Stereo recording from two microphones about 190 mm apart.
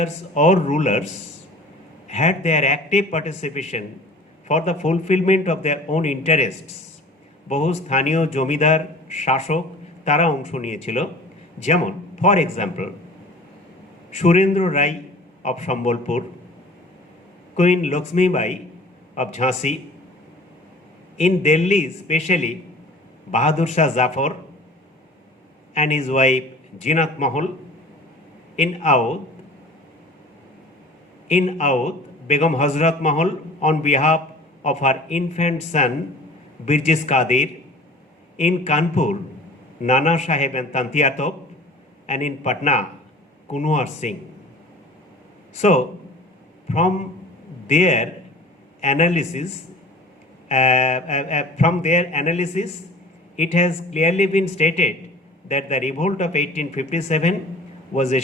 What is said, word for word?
or rulers had their active participation for the fulfillment of their own interests. বহু স্থানীয় জমিদার শাসক তারা অংশ নিয়েছিল, যেমন for example Surendra Roy of Sambalpur, queen Lakshmibai of ঝাঁসি, in Delhi especially Bahadur Shah Zafar and his wife Jinath Mahal, in Oudh, in Oudh Begum Hazrat Mahal on behalf of her infant son Birjis Qadir, in Kanpur Nana Saheb and Tantia Top, and in Patna Kunwar Singh. So from their analysis uh, uh, uh, from their analysis it has clearly been stated that the revolt of eighteen fifty-seven was a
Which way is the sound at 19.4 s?
35° left (ahead or behind).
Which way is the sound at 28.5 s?
35° left (ahead or behind).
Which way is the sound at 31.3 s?
35° left (ahead or behind).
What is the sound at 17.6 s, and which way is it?
A man's voice, 35° left (ahead or behind).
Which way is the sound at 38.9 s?
40° left (ahead or behind).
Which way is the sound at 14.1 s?
35° left (ahead or behind).